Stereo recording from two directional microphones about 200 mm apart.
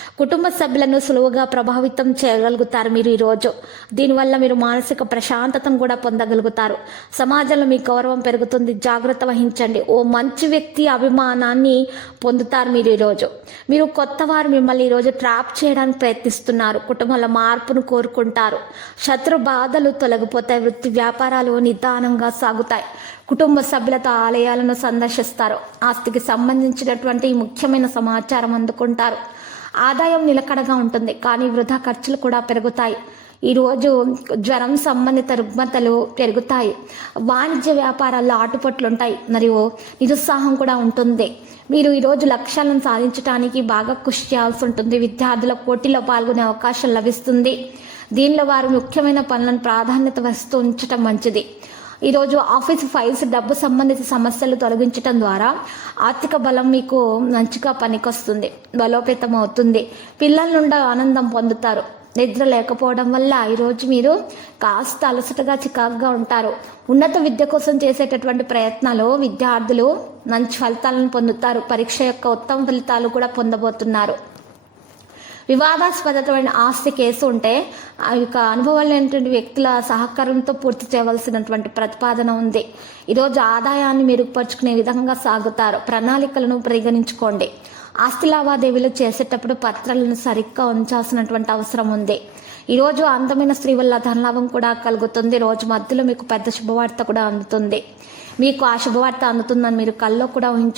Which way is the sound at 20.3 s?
50° right (ahead or behind).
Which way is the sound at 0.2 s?
50° right (ahead or behind).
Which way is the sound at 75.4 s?
45° right (ahead or behind).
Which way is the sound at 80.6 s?
45° right (ahead or behind).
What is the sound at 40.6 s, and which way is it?
A woman's voice, 45° right (ahead or behind).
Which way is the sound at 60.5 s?
45° right (ahead or behind).